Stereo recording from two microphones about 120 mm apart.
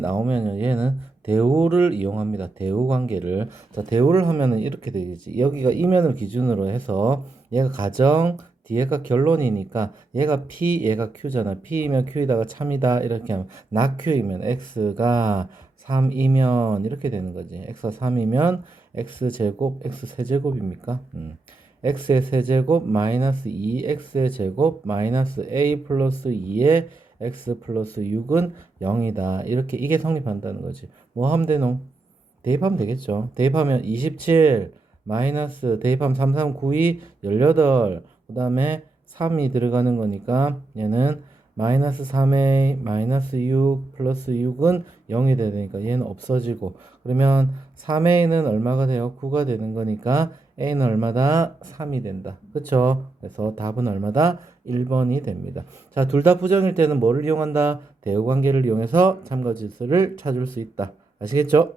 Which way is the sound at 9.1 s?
20° right (ahead or behind).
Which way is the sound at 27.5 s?
20° right (ahead or behind).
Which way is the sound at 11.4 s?
20° right (ahead or behind).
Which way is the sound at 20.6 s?
30° right (ahead or behind).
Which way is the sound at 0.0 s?
20° right (ahead or behind).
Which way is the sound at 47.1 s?
20° right (ahead or behind).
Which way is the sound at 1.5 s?
10° right (ahead or behind).